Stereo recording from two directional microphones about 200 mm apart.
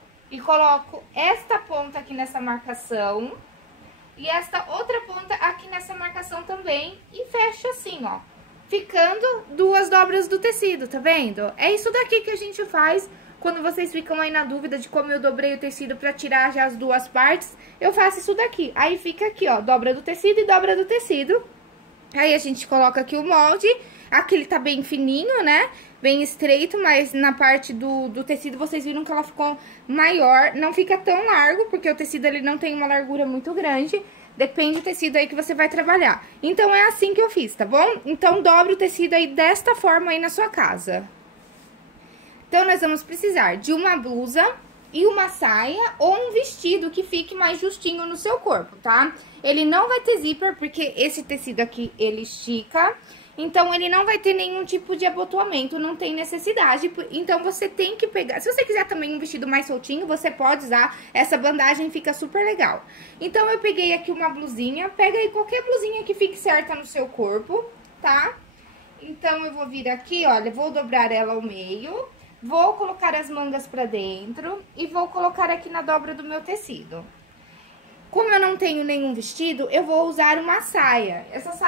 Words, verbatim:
E coloco esta ponta aqui nessa marcação e esta outra ponta aqui nessa marcação também e fecho assim, ó, ficando duas dobras do tecido, tá vendo? É isso daqui que a gente faz quando vocês ficam aí na dúvida de como eu dobrei o tecido pra tirar já as duas partes. Eu faço isso daqui, aí fica aqui, ó, dobra do tecido e dobra do tecido. Aí a gente coloca aqui o molde, aqui ele tá bem fininho, né? Bem estreito, mas na parte do, do tecido vocês viram que ela ficou maior. Não fica tão largo, porque o tecido ele não tem uma largura muito grande. Depende do tecido aí que você vai trabalhar. Então, é assim que eu fiz, tá bom? Então, dobra o tecido aí desta forma aí na sua casa. Então, nós vamos precisar de uma blusa e uma saia ou um vestido que fique mais justinho no seu corpo, tá? Ele não vai ter zíper, porque esse tecido aqui, ele estica. Então, ele não vai ter nenhum tipo de abotoamento, não tem necessidade. Então, você tem que pegar... Se você quiser também um vestido mais soltinho, você pode usar. Essa bandagem fica super legal. Então, eu peguei aqui uma blusinha. Pega aí qualquer blusinha que fique certa no seu corpo, tá? Então, eu vou vir aqui, olha, vou dobrar ela ao meio. Vou colocar as mangas pra dentro e vou colocar aqui na dobra do meu tecido. Como eu não tenho nenhum vestido, eu vou usar uma saia. Essa saia...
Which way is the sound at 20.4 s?
35° right (ahead or behind).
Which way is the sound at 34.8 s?
40° right (ahead or behind).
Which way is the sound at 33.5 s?
10° right (ahead or behind).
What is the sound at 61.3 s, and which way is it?
A woman's voice, 40° right (ahead or behind).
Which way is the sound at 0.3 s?
35° right (ahead or behind).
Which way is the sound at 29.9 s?
50° right (ahead or behind).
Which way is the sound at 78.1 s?
45° right (ahead or behind).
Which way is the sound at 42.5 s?
35° right (ahead or behind).